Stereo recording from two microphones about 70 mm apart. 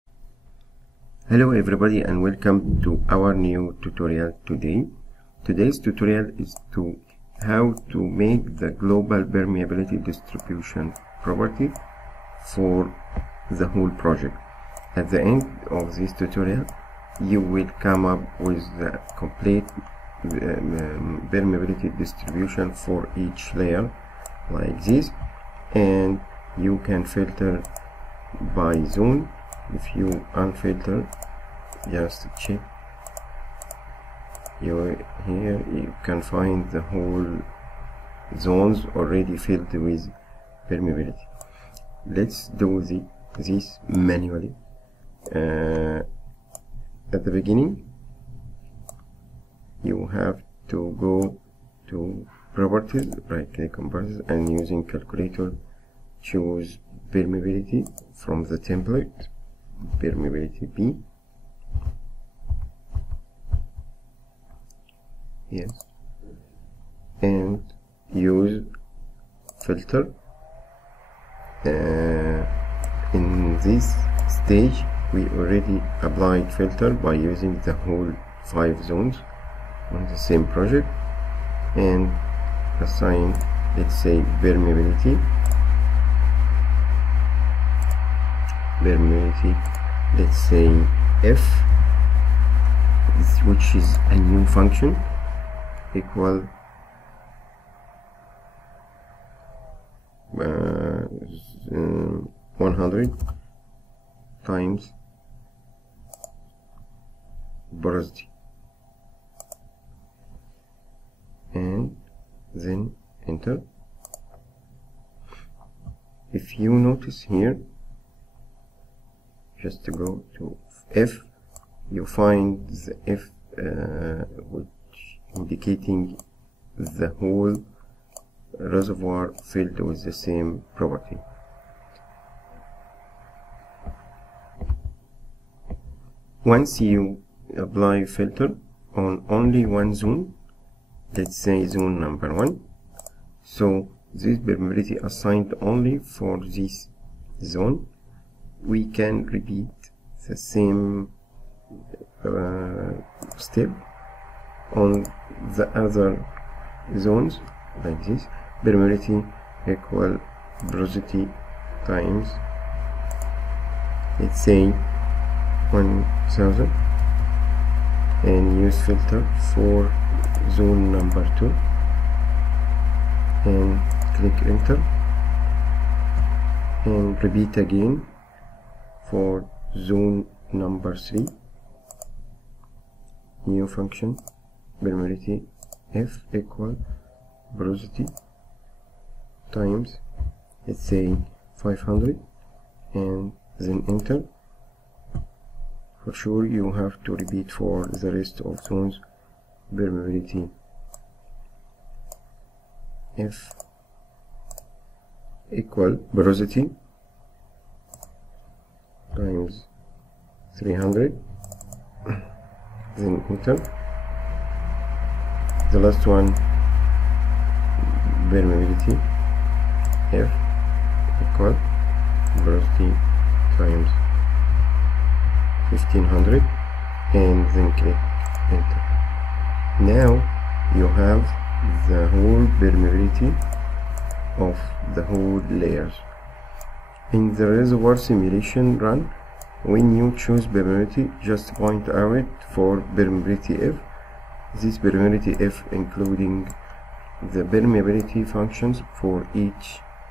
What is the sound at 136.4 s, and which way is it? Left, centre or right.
Speech, centre.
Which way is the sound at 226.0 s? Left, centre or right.
Right.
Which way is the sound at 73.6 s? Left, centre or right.
Centre.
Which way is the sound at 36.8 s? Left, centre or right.
Centre.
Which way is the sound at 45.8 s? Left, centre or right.
Centre.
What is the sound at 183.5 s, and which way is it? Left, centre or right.
Speech, centre.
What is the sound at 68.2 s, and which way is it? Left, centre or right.
Speech, centre.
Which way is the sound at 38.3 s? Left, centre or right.
Centre.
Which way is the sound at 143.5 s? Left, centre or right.
Centre.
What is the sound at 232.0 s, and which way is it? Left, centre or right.
Speech, right.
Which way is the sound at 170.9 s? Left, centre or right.
Centre.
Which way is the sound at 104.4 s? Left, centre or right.
Centre.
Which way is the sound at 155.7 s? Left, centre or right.
Centre.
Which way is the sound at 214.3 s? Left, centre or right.
Right.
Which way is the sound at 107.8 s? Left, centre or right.
Centre.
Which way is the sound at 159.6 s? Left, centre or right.
Centre.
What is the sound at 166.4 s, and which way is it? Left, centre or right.
Speech, centre.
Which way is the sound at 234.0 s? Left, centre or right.
Centre.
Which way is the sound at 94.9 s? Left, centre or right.
Right.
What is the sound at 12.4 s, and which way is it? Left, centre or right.
Speech, centre.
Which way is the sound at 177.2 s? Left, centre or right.
Centre.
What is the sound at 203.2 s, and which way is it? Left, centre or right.
Speech, centre.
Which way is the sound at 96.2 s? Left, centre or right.
Centre.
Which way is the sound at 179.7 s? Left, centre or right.
Centre.